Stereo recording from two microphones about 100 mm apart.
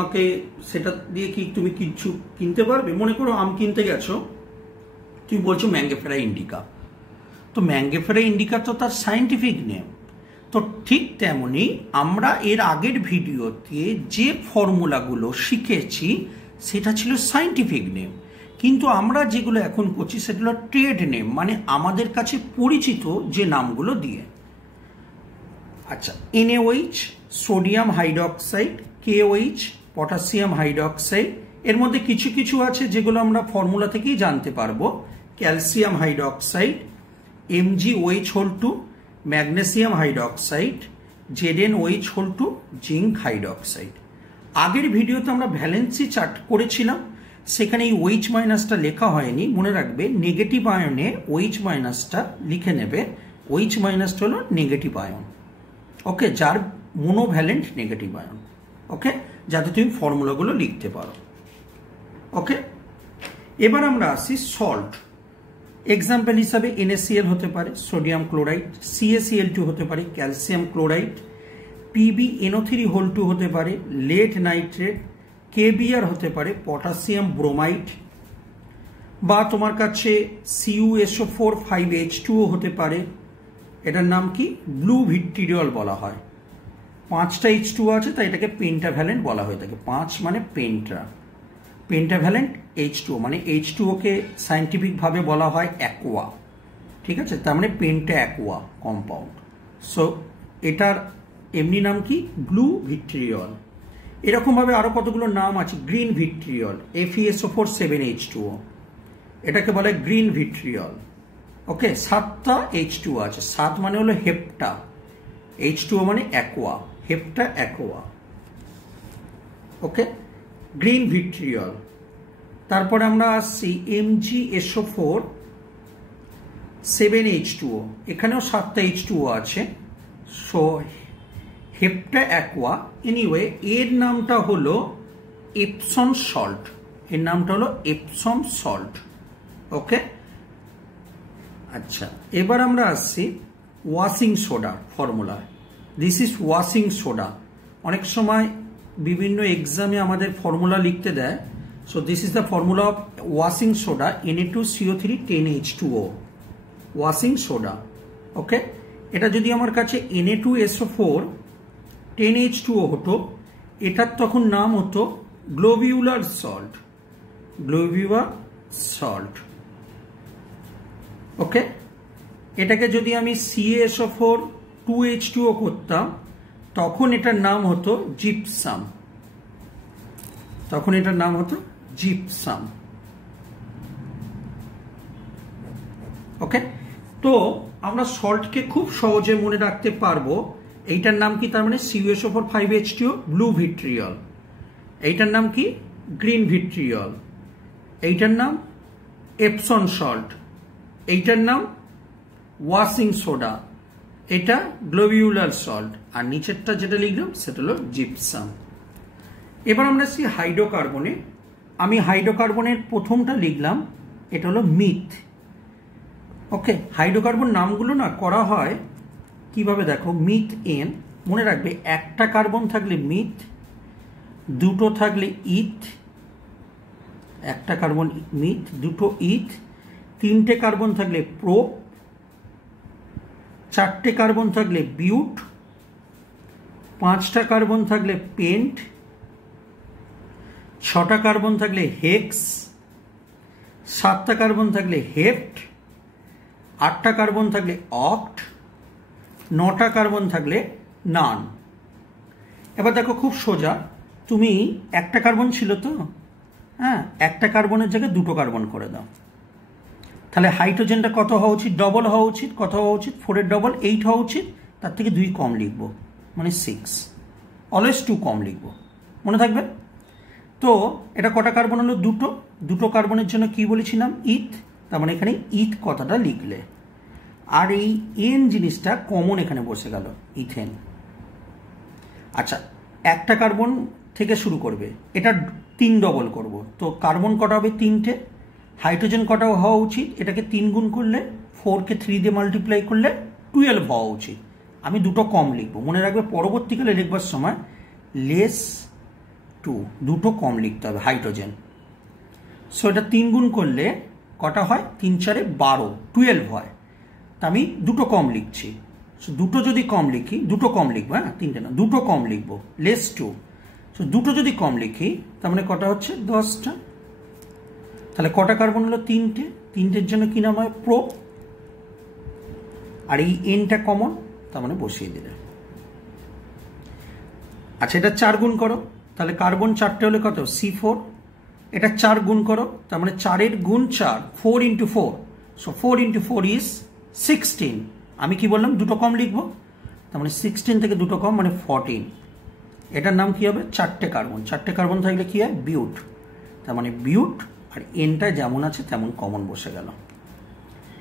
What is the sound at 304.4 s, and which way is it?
A woman's voice, 15° left (ahead or behind).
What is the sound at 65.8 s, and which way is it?
A woman's voice, 20° left (ahead or behind).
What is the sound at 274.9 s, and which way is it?
Speech, 20° left (ahead or behind).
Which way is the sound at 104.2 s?
25° left (ahead or behind).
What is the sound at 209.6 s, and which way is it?
Speech, 20° left (ahead or behind).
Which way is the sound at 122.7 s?
20° left (ahead or behind).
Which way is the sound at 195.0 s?
20° left (ahead or behind).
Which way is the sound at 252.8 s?
10° left (ahead or behind).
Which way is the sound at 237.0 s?
20° left (ahead or behind).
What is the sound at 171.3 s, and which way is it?
Speech, 30° left (ahead or behind).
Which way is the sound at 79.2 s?
25° left (ahead or behind).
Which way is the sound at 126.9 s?
25° left (ahead or behind).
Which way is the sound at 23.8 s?
10° left (ahead or behind).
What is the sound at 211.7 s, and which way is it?
Speech, 25° left (ahead or behind).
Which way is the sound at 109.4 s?
25° left (ahead or behind).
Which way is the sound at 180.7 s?
20° left (ahead or behind).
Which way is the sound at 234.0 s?
25° left (ahead or behind).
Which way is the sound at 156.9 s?
30° left (ahead or behind).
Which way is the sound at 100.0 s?
35° left (ahead or behind).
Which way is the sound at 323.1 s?
20° left (ahead or behind).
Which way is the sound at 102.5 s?
40° left (ahead or behind).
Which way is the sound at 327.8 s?
10° left (ahead or behind).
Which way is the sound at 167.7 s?
20° left (ahead or behind).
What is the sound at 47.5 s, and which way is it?
Speech, 10° left (ahead or behind).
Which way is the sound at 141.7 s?
20° left (ahead or behind).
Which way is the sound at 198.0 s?
20° left (ahead or behind).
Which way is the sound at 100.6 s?
20° left (ahead or behind).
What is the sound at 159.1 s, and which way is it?
Speech, 20° left (ahead or behind).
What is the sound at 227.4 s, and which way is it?
Speech, 15° left (ahead or behind).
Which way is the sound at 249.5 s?
20° left (ahead or behind).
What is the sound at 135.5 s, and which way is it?
Speech, 25° left (ahead or behind).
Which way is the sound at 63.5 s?
15° left (ahead or behind).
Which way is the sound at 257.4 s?
15° left (ahead or behind).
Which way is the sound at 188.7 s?
20° left (ahead or behind).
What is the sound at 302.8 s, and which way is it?
Speech, 20° left (ahead or behind).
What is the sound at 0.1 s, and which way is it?
A man's voice, 20° left (ahead or behind).